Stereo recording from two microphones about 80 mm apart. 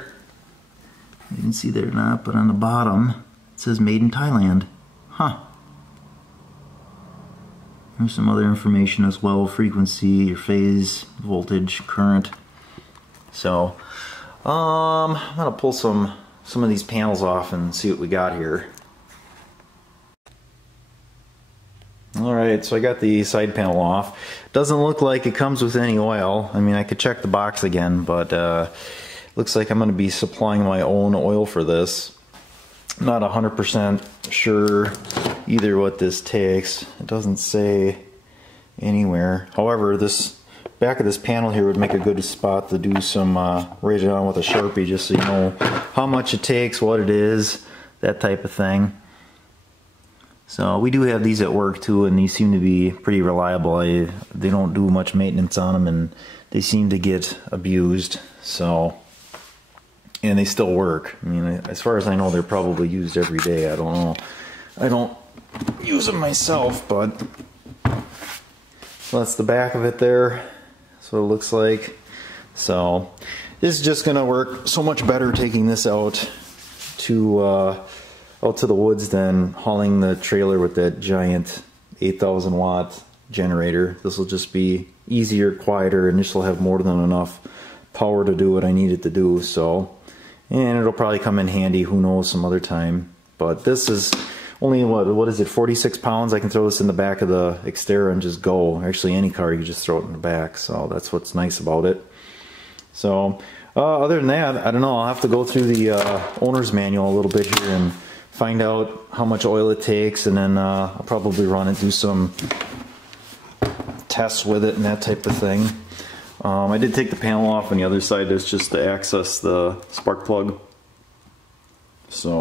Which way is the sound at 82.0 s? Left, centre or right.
Right.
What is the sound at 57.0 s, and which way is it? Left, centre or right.
Speech, right.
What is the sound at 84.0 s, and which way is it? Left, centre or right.
Speech, right.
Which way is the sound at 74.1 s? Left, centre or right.
Right.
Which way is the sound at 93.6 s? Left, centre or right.
Right.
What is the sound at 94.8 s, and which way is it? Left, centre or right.
Speech, centre.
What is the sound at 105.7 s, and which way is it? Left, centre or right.
Speech, right.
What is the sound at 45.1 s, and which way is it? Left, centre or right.
Speech, centre.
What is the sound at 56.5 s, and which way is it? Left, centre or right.
Speech, right.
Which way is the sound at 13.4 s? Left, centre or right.
Centre.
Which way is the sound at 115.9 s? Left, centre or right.
Right.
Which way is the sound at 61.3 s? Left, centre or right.
Centre.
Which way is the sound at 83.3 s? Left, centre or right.
Right.